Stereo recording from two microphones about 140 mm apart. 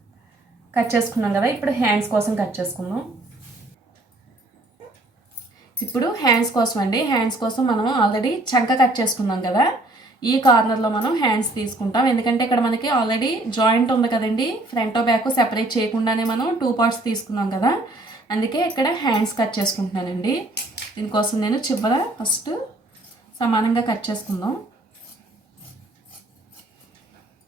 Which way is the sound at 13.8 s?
35° left (ahead or behind).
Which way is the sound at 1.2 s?
15° right (ahead or behind).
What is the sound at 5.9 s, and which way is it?
A woman's voice, 25° left (ahead or behind).